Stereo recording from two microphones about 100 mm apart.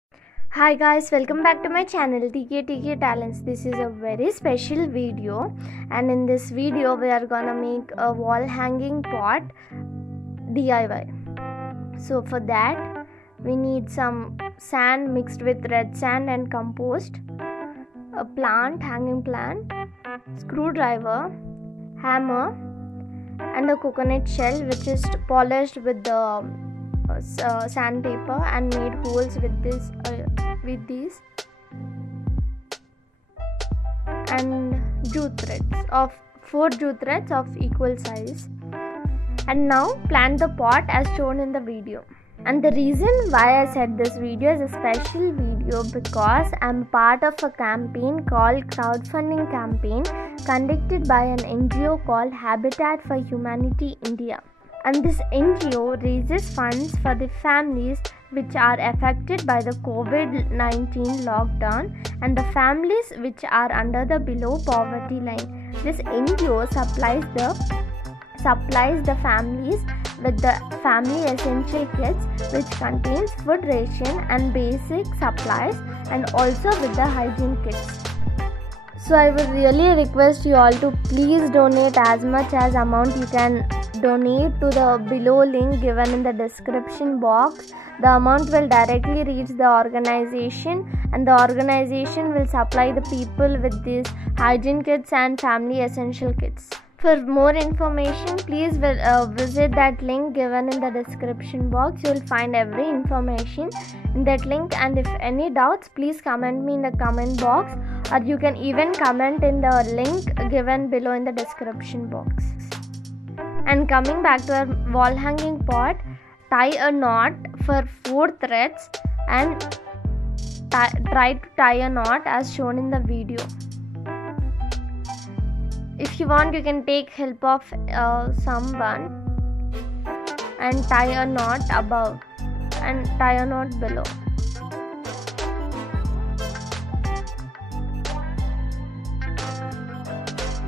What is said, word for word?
Hi guys, welcome back to my channel T K T K Talents. This is a very special video, and in this video we are gonna make a wall hanging pot D I Y. So for that we need some sand mixed with red sand and compost, a plant, hanging plant, screwdriver, hammer, and a coconut shell which is polished with the uh, sandpaper and made holes with this uh, with these, and jute threads of four jute threads of equal size. And now plant the pot as shown in the video. And the reason why I said this video is a special video because I'm part of a campaign called crowdfunding campaign conducted by an N G O called Habitat for Humanity India. And this N G O raises funds for the families which are affected by the COVID nineteen lockdown and the families which are under the below poverty line. This N G O supplies the supplies the families with the family essential kits which contains food ration and basic supplies, and also with the hygiene kits. So I would really request you all to please donate as much as amount you can donate to the below link given in the description box. The amount will directly reach the organization, and the organization will supply the people with these hygiene kits and family essential kits. For more information, please uh, visit that link given in the description box. You will find every information in that link, and if any doubts, please comment me in the comment box, or you can even comment in the link given below in the description box. And coming back to our wall hanging pot, tie a knot for four threads and tie, try to tie a knot as shown in the video. If you want, you can take help of uh, someone and tie a knot above and tie a knot below.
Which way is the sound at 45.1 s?
30° right (ahead or behind).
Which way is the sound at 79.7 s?
60° right (ahead or behind).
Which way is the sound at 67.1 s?
Centre (ahead or behind).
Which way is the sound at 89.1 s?
25° right (ahead or behind).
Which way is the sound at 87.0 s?
25° right (ahead or behind).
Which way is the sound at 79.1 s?
30° right (ahead or behind).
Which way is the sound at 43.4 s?
25° right (ahead or behind).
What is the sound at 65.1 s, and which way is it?
Speech, 30° left (ahead or behind).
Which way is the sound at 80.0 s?
45° right (ahead or behind).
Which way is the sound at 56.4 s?
Centre (ahead or behind).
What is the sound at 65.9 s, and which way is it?
Speech, 20° left (ahead or behind).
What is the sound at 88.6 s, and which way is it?
Speech, centre (ahead or behind).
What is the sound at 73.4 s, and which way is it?
Speech, 30° left (ahead or behind).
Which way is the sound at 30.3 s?
Centre (ahead or behind).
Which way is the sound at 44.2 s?
15° right (ahead or behind).